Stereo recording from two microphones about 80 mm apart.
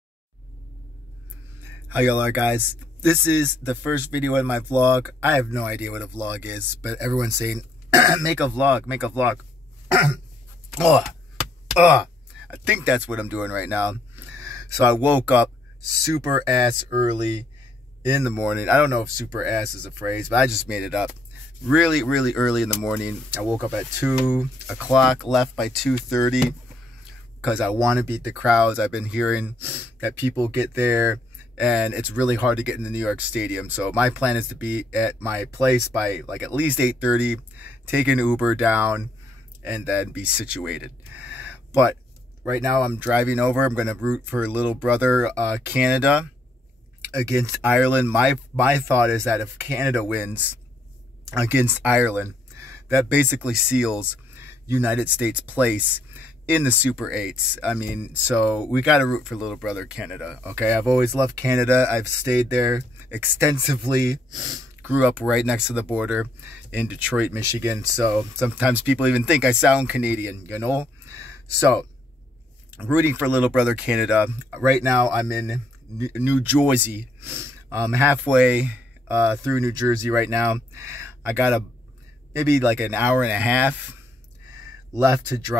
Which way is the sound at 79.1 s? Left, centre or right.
Right.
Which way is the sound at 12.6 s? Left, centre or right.
Centre.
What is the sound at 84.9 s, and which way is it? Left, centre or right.
Speech, right.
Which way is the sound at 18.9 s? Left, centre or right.
Right.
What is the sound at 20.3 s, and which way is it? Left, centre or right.
Speech, centre.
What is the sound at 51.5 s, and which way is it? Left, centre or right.
Speech, right.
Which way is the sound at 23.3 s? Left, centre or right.
Right.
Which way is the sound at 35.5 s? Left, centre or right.
Right.